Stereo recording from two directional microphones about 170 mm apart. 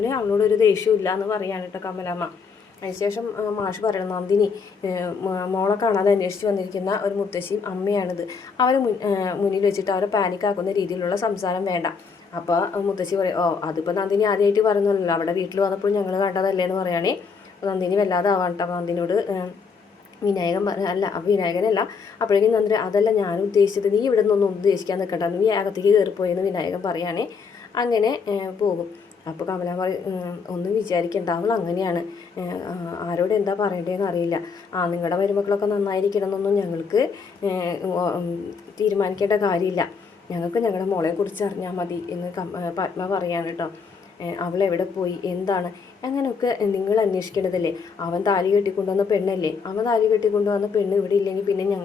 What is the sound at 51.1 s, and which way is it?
A woman's voice, 20° left (ahead or behind).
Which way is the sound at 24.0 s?
25° left (ahead or behind).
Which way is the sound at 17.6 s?
20° left (ahead or behind).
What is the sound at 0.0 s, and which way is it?
A woman's voice, 20° left (ahead or behind).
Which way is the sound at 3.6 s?
20° left (ahead or behind).